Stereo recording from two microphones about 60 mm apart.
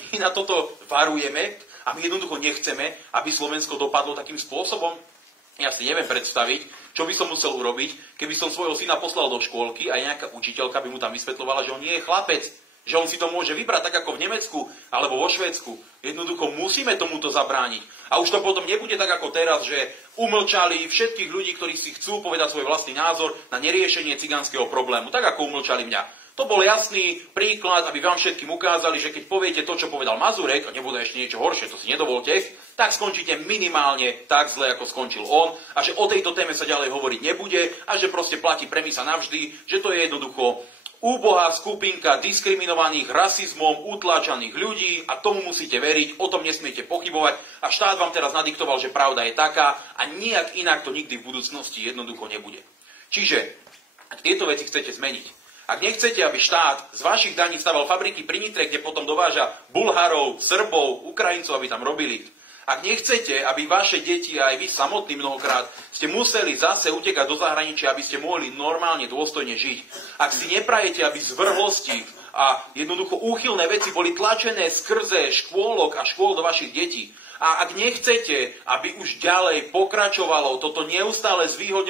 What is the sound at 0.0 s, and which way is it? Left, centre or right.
A man's voice, right.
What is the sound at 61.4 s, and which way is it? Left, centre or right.
Speech, right.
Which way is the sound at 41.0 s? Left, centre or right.
Right.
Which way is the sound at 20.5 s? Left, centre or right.
Right.